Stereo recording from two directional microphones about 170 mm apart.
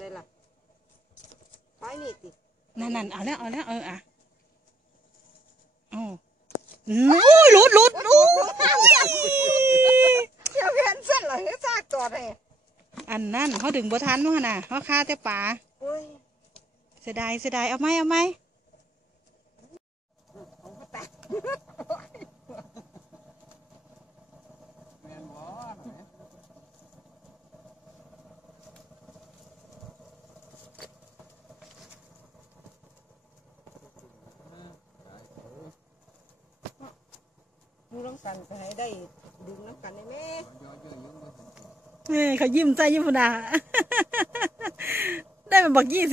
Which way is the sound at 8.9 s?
20° right (ahead or behind).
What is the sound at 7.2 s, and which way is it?
Speech, 15° right (ahead or behind).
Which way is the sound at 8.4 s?
20° right (ahead or behind).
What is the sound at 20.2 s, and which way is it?
Bird, centre (ahead or behind).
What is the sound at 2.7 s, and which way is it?
A woman's voice, 5° right (ahead or behind).